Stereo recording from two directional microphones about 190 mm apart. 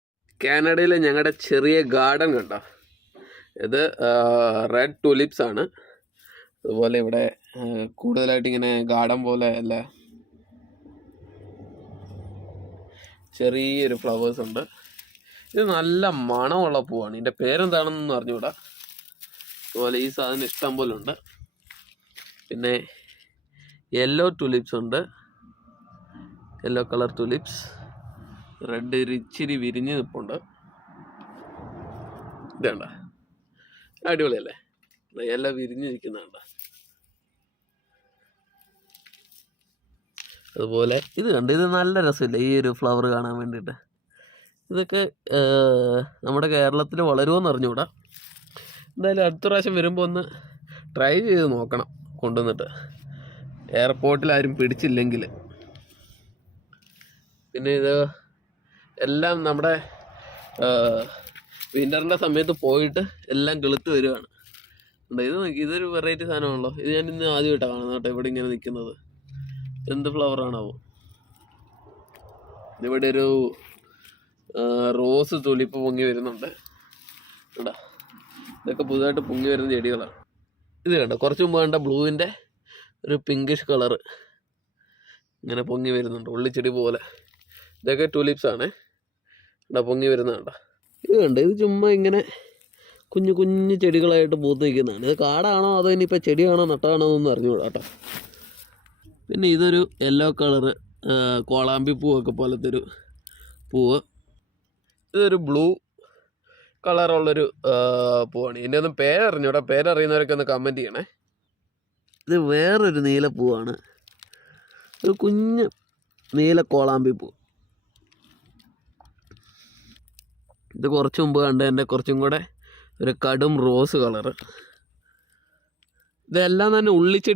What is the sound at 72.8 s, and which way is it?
Speech, 15° right (ahead or behind).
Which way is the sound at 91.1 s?
30° right (ahead or behind).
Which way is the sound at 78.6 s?
30° right (ahead or behind).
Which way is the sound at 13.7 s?
20° right (ahead or behind).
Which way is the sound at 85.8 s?
10° right (ahead or behind).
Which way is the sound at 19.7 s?
15° right (ahead or behind).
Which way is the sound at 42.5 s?
15° right (ahead or behind).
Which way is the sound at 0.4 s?
5° right (ahead or behind).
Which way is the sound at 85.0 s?
20° right (ahead or behind).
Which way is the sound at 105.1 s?
20° right (ahead or behind).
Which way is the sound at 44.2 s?
20° right (ahead or behind).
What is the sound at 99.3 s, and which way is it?
Speech, 30° right (ahead or behind).